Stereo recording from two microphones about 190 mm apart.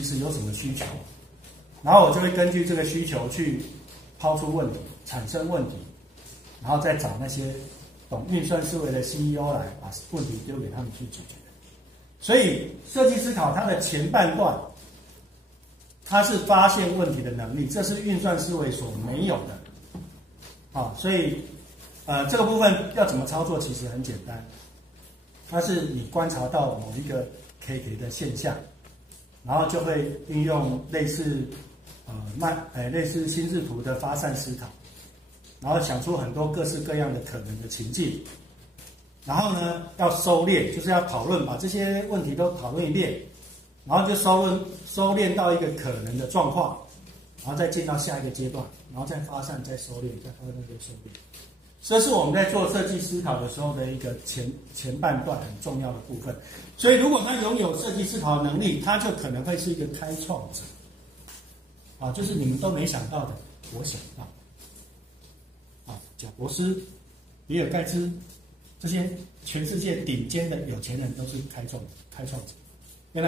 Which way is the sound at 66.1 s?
30° right (ahead or behind).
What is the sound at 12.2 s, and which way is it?
A man's voice, 20° right (ahead or behind).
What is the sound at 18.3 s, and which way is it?
Speech, 20° right (ahead or behind).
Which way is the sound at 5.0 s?
15° right (ahead or behind).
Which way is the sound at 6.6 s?
15° right (ahead or behind).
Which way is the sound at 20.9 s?
15° right (ahead or behind).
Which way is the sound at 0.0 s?
15° right (ahead or behind).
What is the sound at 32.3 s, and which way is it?
A man's voice, 15° right (ahead or behind).